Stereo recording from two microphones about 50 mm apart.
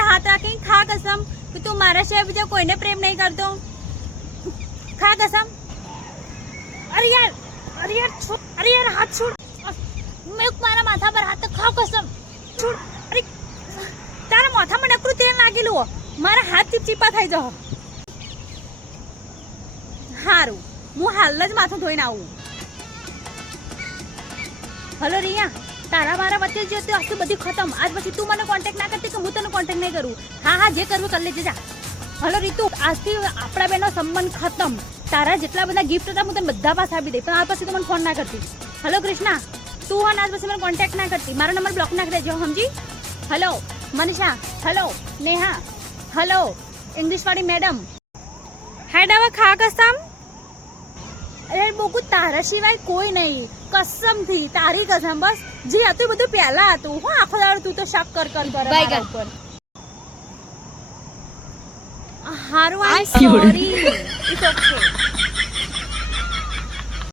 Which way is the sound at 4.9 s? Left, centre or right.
Right.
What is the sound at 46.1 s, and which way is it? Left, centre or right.
Speech, right.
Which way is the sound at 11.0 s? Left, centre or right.
Right.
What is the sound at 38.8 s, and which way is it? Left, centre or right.
Speech, right.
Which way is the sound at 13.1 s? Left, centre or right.
Right.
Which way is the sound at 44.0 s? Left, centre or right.
Right.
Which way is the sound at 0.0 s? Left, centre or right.
Right.